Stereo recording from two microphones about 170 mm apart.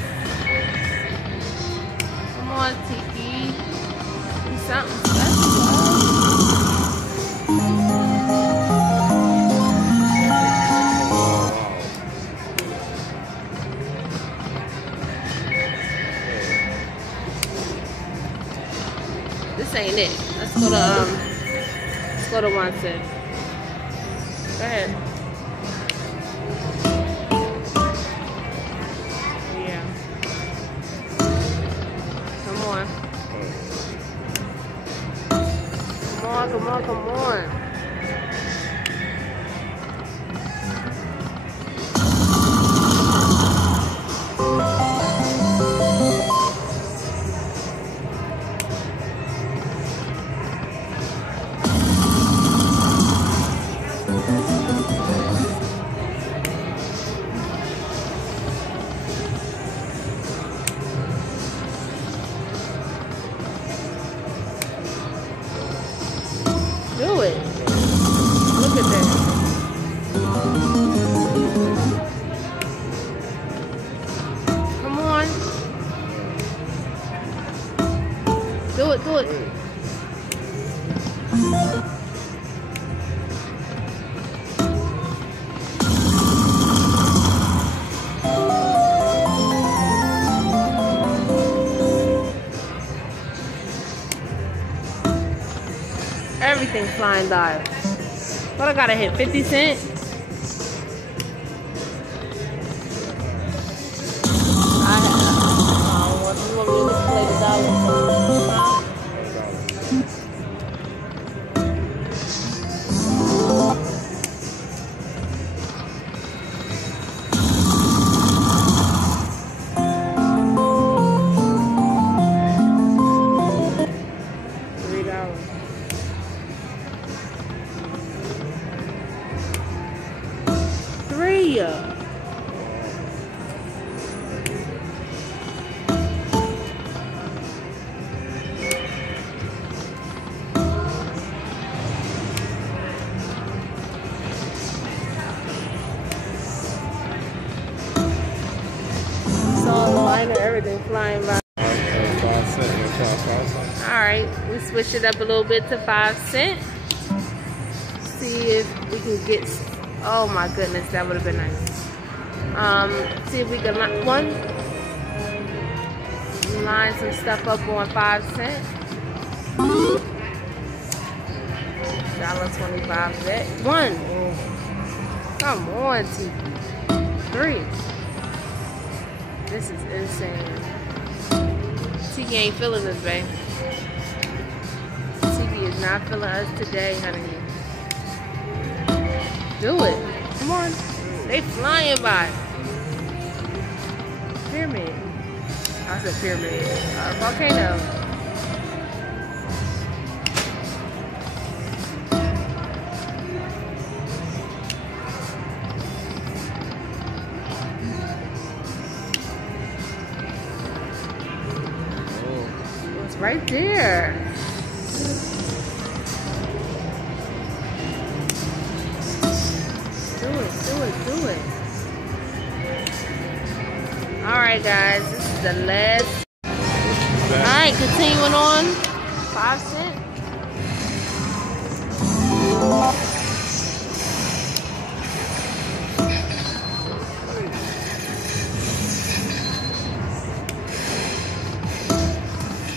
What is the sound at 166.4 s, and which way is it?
Speech, 15° left (ahead or behind).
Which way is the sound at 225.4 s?
15° left (ahead or behind).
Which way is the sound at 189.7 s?
15° left (ahead or behind).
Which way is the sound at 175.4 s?
15° left (ahead or behind).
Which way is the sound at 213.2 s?
20° left (ahead or behind).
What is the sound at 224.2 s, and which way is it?
Music, 10° left (ahead or behind).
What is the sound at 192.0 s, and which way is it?
Speech, 10° left (ahead or behind).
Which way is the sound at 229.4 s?
20° left (ahead or behind).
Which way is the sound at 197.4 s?
15° left (ahead or behind).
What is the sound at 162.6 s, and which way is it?
Speech, 15° left (ahead or behind).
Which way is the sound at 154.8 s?
10° left (ahead or behind).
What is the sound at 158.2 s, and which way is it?
Speech, 15° left (ahead or behind).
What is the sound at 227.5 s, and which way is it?
Speech, centre (ahead or behind).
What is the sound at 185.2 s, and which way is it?
Speech, 15° left (ahead or behind).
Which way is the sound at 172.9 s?
15° left (ahead or behind).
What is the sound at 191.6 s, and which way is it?
Speech, 5° right (ahead or behind).